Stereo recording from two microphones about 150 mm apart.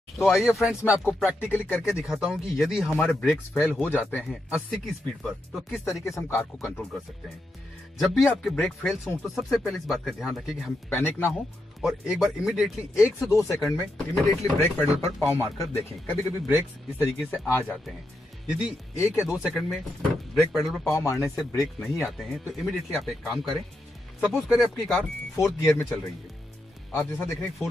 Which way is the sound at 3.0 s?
10° left (ahead or behind).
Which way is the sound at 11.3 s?
5° right (ahead or behind).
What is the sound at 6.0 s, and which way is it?
Speech, 20° left (ahead or behind).